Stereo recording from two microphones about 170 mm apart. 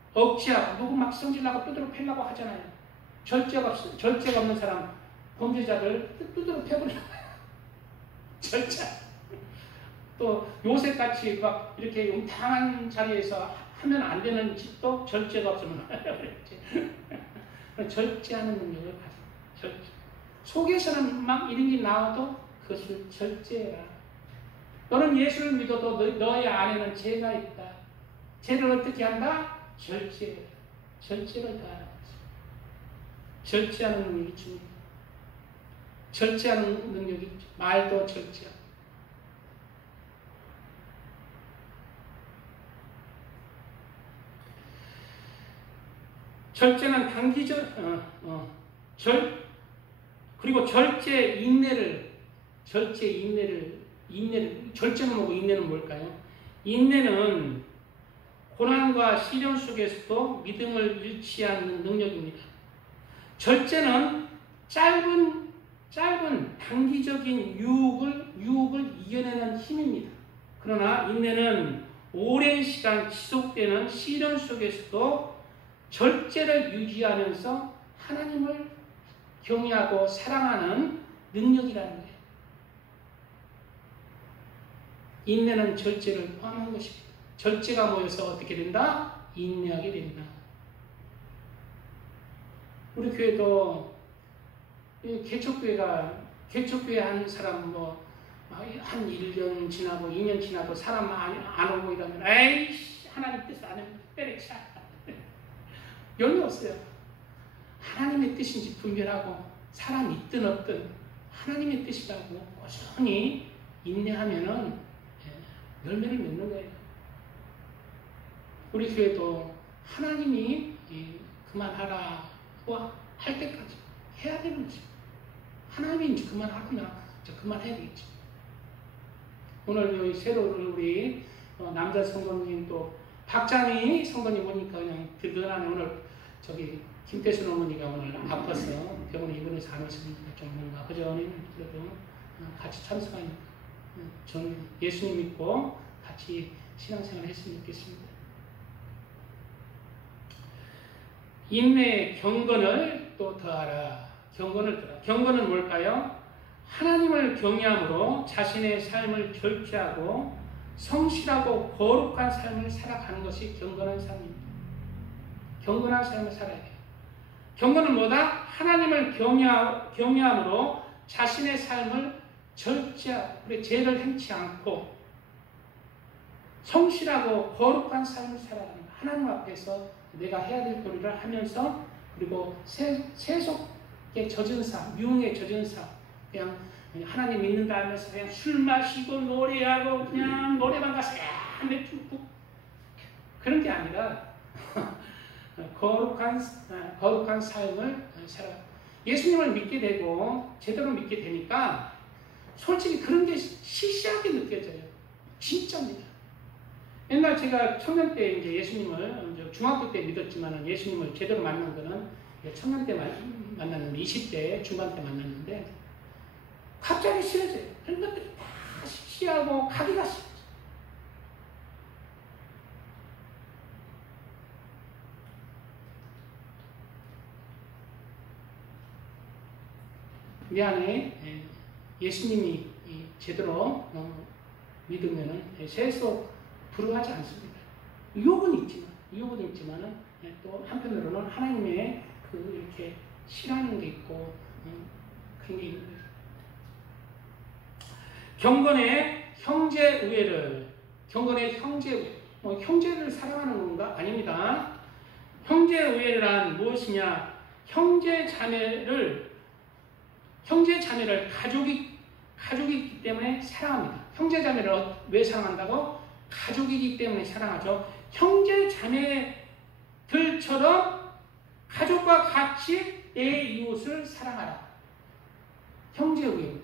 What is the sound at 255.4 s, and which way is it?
A woman's voice, 60° left (ahead or behind).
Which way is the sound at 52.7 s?
60° left (ahead or behind).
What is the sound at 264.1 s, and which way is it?
A woman's voice, 60° left (ahead or behind).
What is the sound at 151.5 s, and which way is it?
Speech, 60° left (ahead or behind).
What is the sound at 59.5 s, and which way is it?
Speech, 60° left (ahead or behind).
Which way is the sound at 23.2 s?
55° left (ahead or behind).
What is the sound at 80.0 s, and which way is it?
Speech, 65° left (ahead or behind).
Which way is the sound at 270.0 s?
60° left (ahead or behind).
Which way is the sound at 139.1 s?
60° left (ahead or behind).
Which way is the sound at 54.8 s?
60° left (ahead or behind).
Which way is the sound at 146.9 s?
50° left (ahead or behind).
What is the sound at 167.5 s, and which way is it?
Speech, 60° left (ahead or behind).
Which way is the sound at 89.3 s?
60° left (ahead or behind).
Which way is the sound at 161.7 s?
60° left (ahead or behind).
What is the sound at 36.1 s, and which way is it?
Speech, 60° left (ahead or behind).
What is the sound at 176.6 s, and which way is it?
Speech, 60° left (ahead or behind).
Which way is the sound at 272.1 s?
60° left (ahead or behind).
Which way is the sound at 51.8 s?
Centre (ahead or behind).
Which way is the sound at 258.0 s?
60° left (ahead or behind).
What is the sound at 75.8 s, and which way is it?
Speech, 60° left (ahead or behind).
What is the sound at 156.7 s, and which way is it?
Speech, 60° left (ahead or behind).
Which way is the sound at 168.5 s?
60° left (ahead or behind).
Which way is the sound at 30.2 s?
65° left (ahead or behind).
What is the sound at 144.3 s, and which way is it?
Speech, 60° left (ahead or behind).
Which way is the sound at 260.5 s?
60° left (ahead or behind).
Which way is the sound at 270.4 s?
65° left (ahead or behind).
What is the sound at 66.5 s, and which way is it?
Speech, 60° left (ahead or behind).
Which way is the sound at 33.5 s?
60° left (ahead or behind).